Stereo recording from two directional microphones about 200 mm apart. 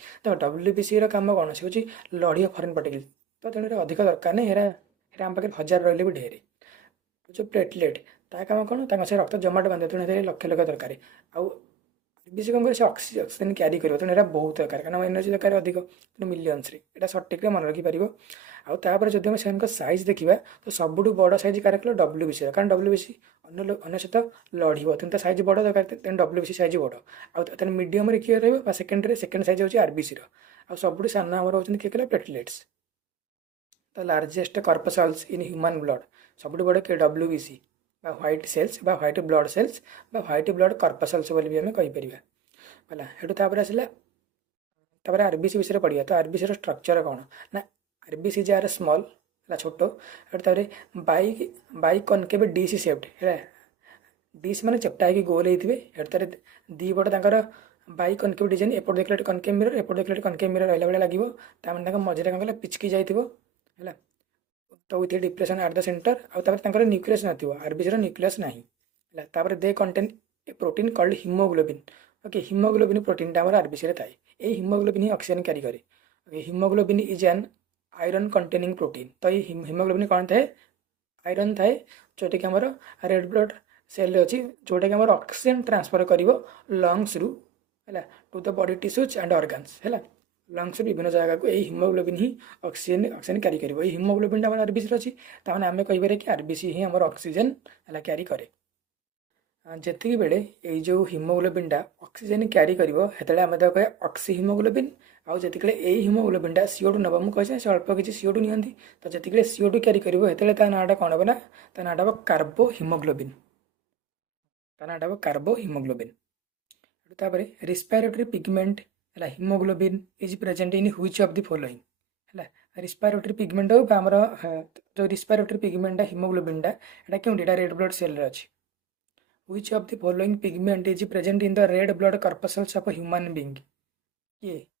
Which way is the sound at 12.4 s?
40° right (ahead or behind).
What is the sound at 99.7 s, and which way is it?
Speech, 40° right (ahead or behind).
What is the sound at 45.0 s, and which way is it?
Speech, 40° right (ahead or behind).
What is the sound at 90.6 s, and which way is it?
Speech, 40° right (ahead or behind).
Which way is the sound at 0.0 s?
40° right (ahead or behind).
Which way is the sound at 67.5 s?
45° right (ahead or behind).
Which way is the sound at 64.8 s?
40° right (ahead or behind).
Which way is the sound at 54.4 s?
45° right (ahead or behind).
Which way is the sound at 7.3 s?
40° right (ahead or behind).